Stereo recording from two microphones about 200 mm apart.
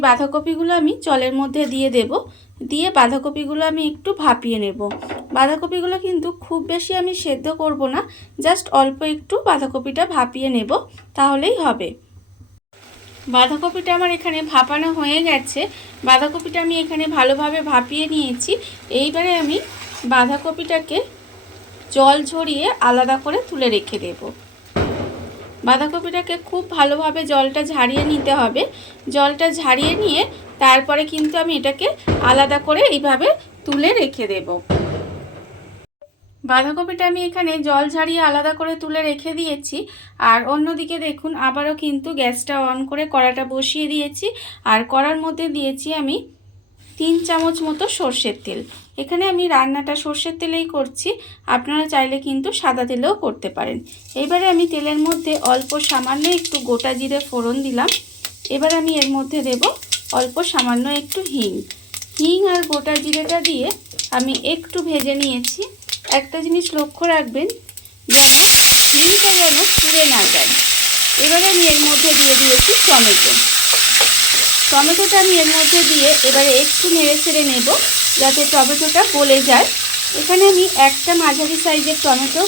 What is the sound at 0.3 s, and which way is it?
A woman's voice, 10° left (ahead or behind).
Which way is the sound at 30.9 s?
Centre (ahead or behind).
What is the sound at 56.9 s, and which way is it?
Speech, 5° left (ahead or behind).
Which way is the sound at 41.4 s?
10° left (ahead or behind).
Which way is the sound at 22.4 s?
5° left (ahead or behind).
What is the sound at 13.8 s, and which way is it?
A woman's voice, 5° left (ahead or behind).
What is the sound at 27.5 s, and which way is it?
Speech, centre (ahead or behind).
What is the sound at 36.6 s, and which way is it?
A woman's voice, 5° left (ahead or behind).